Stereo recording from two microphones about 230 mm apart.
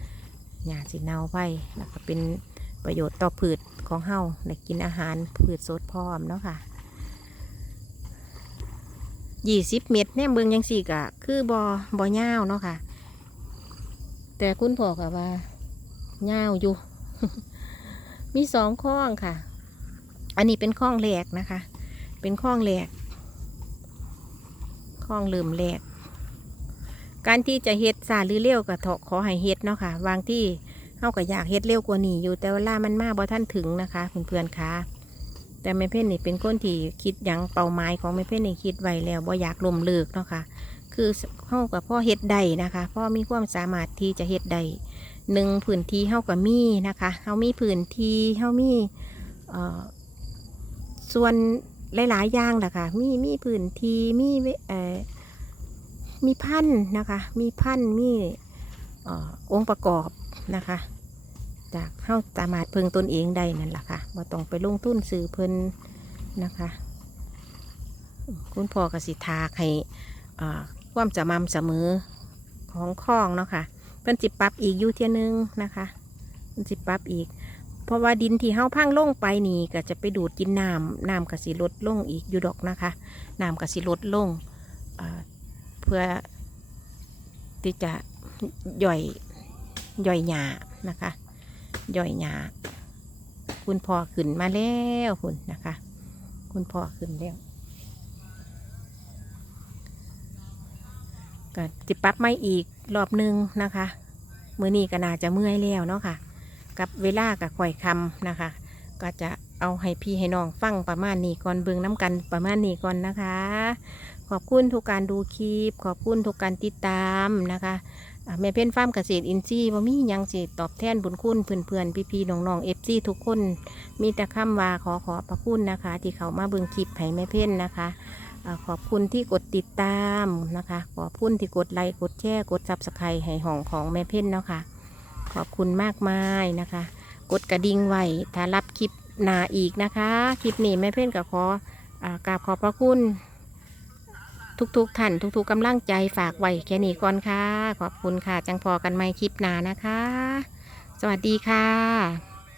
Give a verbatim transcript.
หญ้าสิเน่าไปแล้วก็เป็นประโยชน์ต่อพืชของเฮาได้กินอาหารพืชสดพร้อมเนาะค่ะยี่สิบเมตรเนี่ยเบิ่งยังสี่กะคือบ่บ่ยาวเนาะค่ะแต่คุณพ่อก็ว่ายาวอยู่ มีสองคลองค่ะอันนี้เป็นคลองแรกนะคะเป็นคลองแรกคลองเริ่มแรกการที่จะเฮ็ดซาหรือเร็วก็ขอให้เฮ็ดเนาะค่ะบางที่เฮาก็อยากเฮ็ดเร็วกว่านี้อยู่แต่เวลามันมาบ่ทันถึงนะคะเพื่อนๆค่ะแต่แม่เพ่นนี่เป็นคนที่คิดอย่างเป้าหมายของแม่เพ่นนี่คิดไว้แล้วบ่อยากล้มเลิกเนาะค่ะคือเฮากับพ่อเฮ็ดได้นะคะพ่อมีความสามารถที่จะเฮ็ดได้หนึ่งพื้นที่เฮากับมีนะคะเฮามีพื้นที่เฮามีเอ่อส่วนหลายๆอย่างแหละค่ะมีมีพื้นที่มีเอ่อมีพันธุ์นะคะมีพันธุ์มีเอ่อองค์ประกอบนะคะจากเฮาสามารถพึ่งตนเองได้นั่นแหละค่ะบ่ต้องไปลงทุนซื้อเพิ่นนะคะคุณพ่อก็สิทากให้ความสม่ำเสมอของคลองเนาะค่ะเพิ่นสิปรับอีกอยู่เที่ยนึงนะคะเพิ่นสิปรับอีกเพราะว่าดินที่เฮาพังลงไปนี่ก็จะไปดูดกินน้ำน้ำก็สิลดลงอีกอยู่ดอกนะคะน้ำก็สิลดลงเพื่อที่จะย่อยย่อยหญ้านะคะย่อยหญ้าคุณพ่อขึ้นมาแล้วคุณนะคะคุณพ่อขึ้นแล้วก็จิปรับไม่อีกรอบนึงนะคะมื้อนี้ก็น่าจะเมื่อยแล้วเนาะค่ะกับเวลากับข่อยคำนะคะก็จะเอาให้พี่ให้น้องฟังประมาณนี้ก่อนเบิ่งน้ำกันประมาณนี้ก่อนนะคะขอบคุณทุกการดูคลิปขอบคุณทุกการติดตามนะคะแม่เพ่นฟาร์มเกษตรอินทรีย์บ่มียังสิตอบแทนบุญคุณเพื่อนๆพี่ๆน้องๆเอฟซีทุกคนมีแต่คำว่าขอขอบพระคุณนะคะที่เขามาเบิ่งคลิปให้แม่เพ่นนะคะขอบคุณที่กดติดตามนะคะขอบคุณที่กดไลค์กดแชร์กดซับสไครต์ให้ห้องของแม่เพ่นเนาะค่ะขอบคุณมากมายนะคะกดกระดิ่งไว้ถ้ารับคลิปหน้าอีกนะคะคลิปนี้แม่เพ่นก็ขอกราบขอบพระคุณทุกๆท่านทุกๆกำลังใจฝากไว้แค่นี้ก่อนค่ะขอบคุณค่ะจังพอกันใหม่คลิปหน้านะคะสวัสดีค่ะ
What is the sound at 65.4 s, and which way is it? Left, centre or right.
Speech, centre.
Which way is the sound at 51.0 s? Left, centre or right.
Centre.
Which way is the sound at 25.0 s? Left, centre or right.
Centre.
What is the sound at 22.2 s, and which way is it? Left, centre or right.
Speech, centre.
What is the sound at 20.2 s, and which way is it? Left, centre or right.
Speech, centre.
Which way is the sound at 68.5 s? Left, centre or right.
Centre.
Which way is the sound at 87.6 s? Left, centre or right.
Centre.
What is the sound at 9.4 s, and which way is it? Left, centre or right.
Speech, centre.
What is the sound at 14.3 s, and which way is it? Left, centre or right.
A woman's voice, centre.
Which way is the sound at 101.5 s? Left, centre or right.
Centre.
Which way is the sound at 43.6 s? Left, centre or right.
Centre.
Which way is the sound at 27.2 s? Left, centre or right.
Centre.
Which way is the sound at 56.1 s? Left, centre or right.
Centre.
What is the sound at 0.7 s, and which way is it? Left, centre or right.
Speech, centre.